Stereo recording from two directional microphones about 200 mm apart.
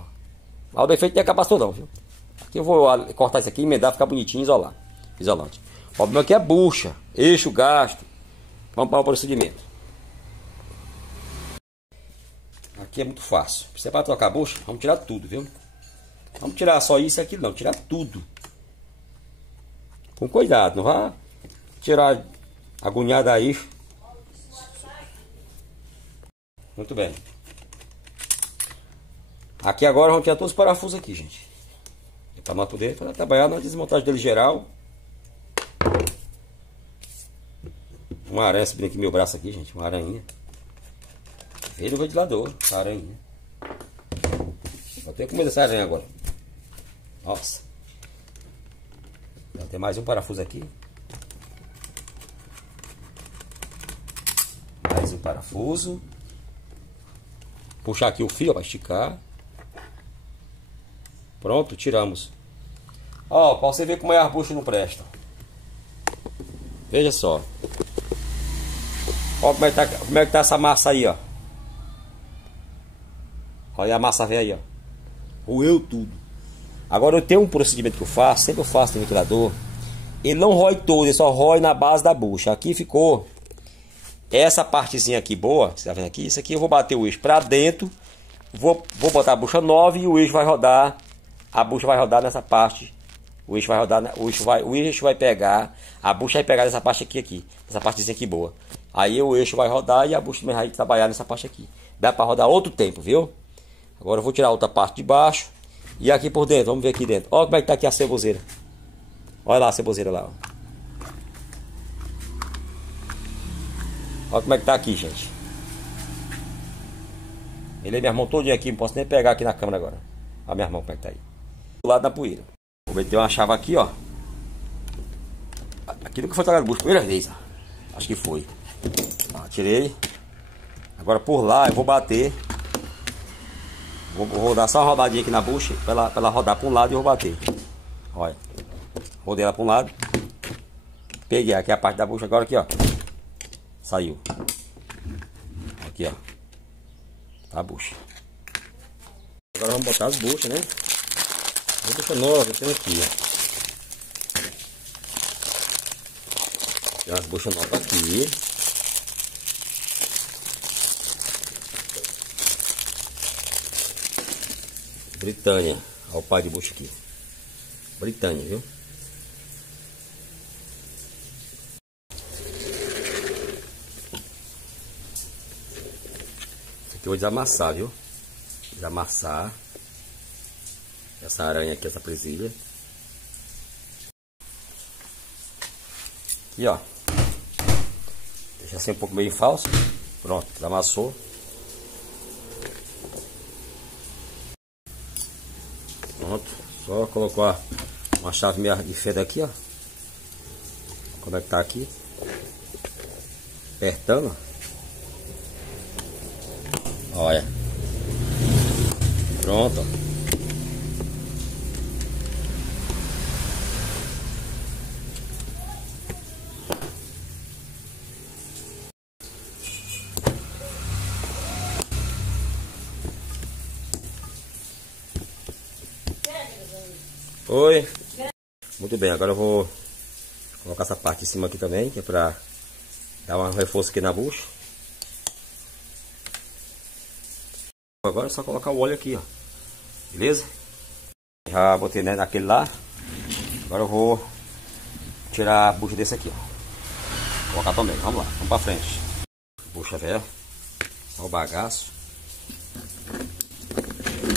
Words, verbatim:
Mas o defeito não é capacitor não, viu? Aqui eu vou cortar isso aqui, emendar, ficar bonitinho e isolar. Isolante. O problema aqui é bucha, eixo, gasto. Vamos para o procedimento. Aqui é muito fácil. Você para trocar a bucha, vamos tirar tudo, viu? Vamos tirar só isso e aquilo não, tirar tudo. Com cuidado, não vá tirar agoniada aí. Muito bem. Aqui agora vamos tirar todos os parafusos aqui, gente. Para nós poder trabalhar na desmontagem dele geral. Uma aranha subindo aqui meu braço aqui, gente. Uma aranha. Veio no ventilador, essa aranha. Vou ter que comer essa aranha agora. Nossa. Tem mais um parafuso aqui. Mais um parafuso. Puxar aqui o fio para esticar. Pronto, tiramos. Ó, para você ver como é a bucha não presta. Veja só. Ó como é que tá, como é que tá essa massa aí, ó. Olha a massa velha aí, ó. Roeu tudo. Agora eu tenho um procedimento que eu faço, sempre eu faço no ventilador. Ele não rói todo, ele só rói na base da bucha. Aqui ficou essa partezinha aqui boa, você tá vendo aqui? Isso aqui eu vou bater o eixo para dentro. Vou, vou botar a bucha nova e o eixo vai rodar. A bucha vai rodar nessa parte. O eixo vai rodar, o eixo vai, o eixo vai pegar, a bucha vai pegar nessa parte aqui, aqui, essa partezinha aqui boa. Aí o eixo vai rodar e a bucha vai trabalhar nessa parte aqui. Dá para rodar outro tempo, viu? Agora eu vou tirar a outra parte de baixo e aqui por dentro, vamos ver aqui dentro. Olha como é que tá aqui a ceboseira. Olha lá a ceboseira lá, ó. Olha como é que tá aqui, gente. Ele me armou todinho aqui, não posso nem pegar aqui na câmera agora. Olha minha mão como é que tá aí. Do lado da poeira. Vou meter uma chave aqui, ó. Aqui nunca foi trocado bucha, primeira vez, ó. Acho que foi. Ó, tirei. Agora por lá eu vou bater. Vou, vou dar só uma rodadinha aqui na bucha pra ela, pra ela rodar para um lado e eu vou bater. Olha. Rodei ela para um lado. Peguei aqui a parte da bucha agora aqui, ó. Saiu. Aqui, ó. Tá a bucha. Agora vamos botar as buchas, né? A bucha nova, tem aqui, ó. Tem umas buchas novas aqui. Britânia. Olha o pai de bucha aqui. Britânia, viu? Aqui eu vou desamassar, viu? Desamassar essa aranha aqui, essa presilha. Aqui, ó. Deixa assim um pouco meio falso. Pronto, desamassou. Pronto, só colocar uma chave meia de fenda aqui, ó. Como é que tá aqui? Apertando, ó. Olha. Pronto, ó. Oi. Muito bem, agora eu vou colocar essa parte em cima aqui também, que é pra dar um reforço aqui na bucha. Agora é só colocar o óleo aqui, ó. Beleza? Já botei, né, naquele lá. Agora eu vou tirar a bucha desse aqui, ó. Colocar também, vamos lá, vamos pra frente. Bucha velha, só o bagaço.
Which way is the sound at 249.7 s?
10° right (ahead or behind).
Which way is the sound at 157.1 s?
10° right (ahead or behind).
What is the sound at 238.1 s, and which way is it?
Speech, 10° right (ahead or behind).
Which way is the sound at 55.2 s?
20° left (ahead or behind).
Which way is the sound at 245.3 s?
15° left (ahead or behind).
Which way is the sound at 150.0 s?
5° right (ahead or behind).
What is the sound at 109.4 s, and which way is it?
Speech, centre (ahead or behind).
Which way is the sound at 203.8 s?
15° right (ahead or behind).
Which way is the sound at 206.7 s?
5° left (ahead or behind).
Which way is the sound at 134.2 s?
15° right (ahead or behind).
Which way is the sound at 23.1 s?
25° left (ahead or behind).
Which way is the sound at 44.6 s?
50° left (ahead or behind).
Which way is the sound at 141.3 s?
10° right (ahead or behind).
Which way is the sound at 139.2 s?
10° right (ahead or behind).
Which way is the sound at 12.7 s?
35° left (ahead or behind).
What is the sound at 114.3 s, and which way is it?
Speech, 5° left (ahead or behind).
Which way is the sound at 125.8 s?
5° right (ahead or behind).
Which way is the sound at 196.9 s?
15° right (ahead or behind).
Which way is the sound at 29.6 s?
30° left (ahead or behind).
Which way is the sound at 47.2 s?
40° left (ahead or behind).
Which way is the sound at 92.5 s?
10° left (ahead or behind).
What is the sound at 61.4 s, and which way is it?
Speech, 35° left (ahead or behind).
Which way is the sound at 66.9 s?
35° left (ahead or behind).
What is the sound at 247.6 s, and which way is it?
Speech, centre (ahead or behind).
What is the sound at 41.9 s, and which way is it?
Speech, 30° left (ahead or behind).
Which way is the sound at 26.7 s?
30° left (ahead or behind).